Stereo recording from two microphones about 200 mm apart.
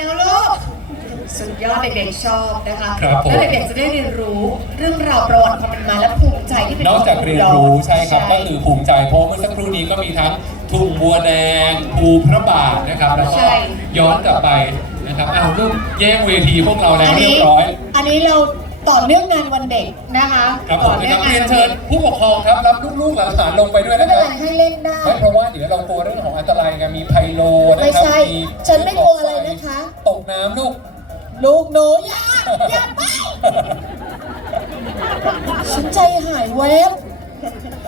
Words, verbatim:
ลูกสุดยอดเด็กๆชอบนะคะแล้วเด็กๆจะได้เรียนรู้เรื่องราวประวัติความเป็นมาและภูมิใจที่เป็นนอกจากเรียนรู้ใช่ครับก็คือภูมิใจเพราะเมื่อสักครู่นี้ก็มีทั้งทุ่งบัวแดงภูพระบาทนะครับแล้วก็ย้อนกลับไปนะครับอ้าวลูกแย่งเวทีพวกเราแล้วเรียบร้อยอันนี้เราต่อเนื่องงานวันเด็กนะคะครับผมนะครับเรียนเชิญผู้ปกครองครับรับลูกๆหลานๆลงไปด้วยนะครับให้เล่นได้เพราะว่าเดี๋ยวเรากลัวเรื่องของอันตรายไงมีไพโลนะครับไม่ใช่ฉันไม่กลัวอะไรนะคะตกน้ำลูกลูกหนูอย่าอย่าไปฉันใจหายแวบ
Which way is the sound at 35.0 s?
35° right (ahead or behind).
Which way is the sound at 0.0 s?
45° right (ahead or behind).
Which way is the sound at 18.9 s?
35° right (ahead or behind).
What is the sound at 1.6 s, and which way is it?
A man's voice, 45° right (ahead or behind).